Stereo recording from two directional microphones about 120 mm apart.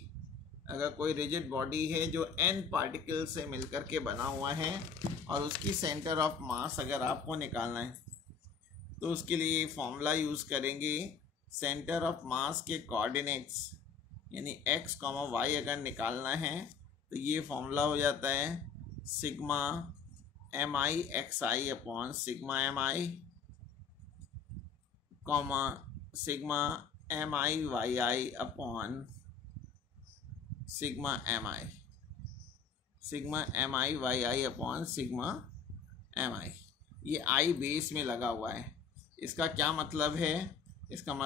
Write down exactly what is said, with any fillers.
अगर कोई rigid body है जो n पार्टिकल से मिलकर के बना हुआ है और उसकी सेंटर ऑफ मास अगर आपको निकालना है तो उसके लिए फॉर्मूला यूज़ करेंगे। सेंटर ऑफ मास के कोऑर्डिनेट्स यानी x कॉमा वाई अगर निकालना है तो ये फॉर्मूला हो जाता है सिग्मा एम आई एक्स आई अपॉन सिग्मा एम आई कॉमा सिग्मा एम आई वाई आई अपॉन सिग्मा एम आई सिग्मा एम आई वाई आई अपॉन सिग्मा एम आई। ये आई बेस में लगा हुआ है। इसका क्या मतलब है? इसका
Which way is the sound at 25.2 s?
20° right (ahead or behind).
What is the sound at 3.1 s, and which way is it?
Speech, 35° right (ahead or behind).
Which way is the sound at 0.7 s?
20° right (ahead or behind).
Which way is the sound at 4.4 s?
35° right (ahead or behind).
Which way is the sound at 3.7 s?
15° right (ahead or behind).